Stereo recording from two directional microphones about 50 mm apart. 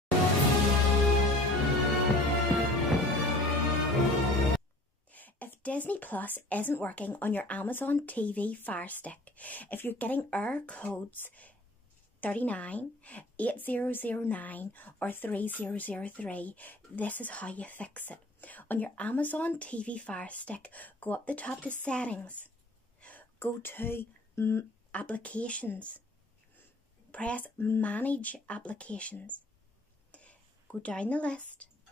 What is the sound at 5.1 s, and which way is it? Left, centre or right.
Speech, left.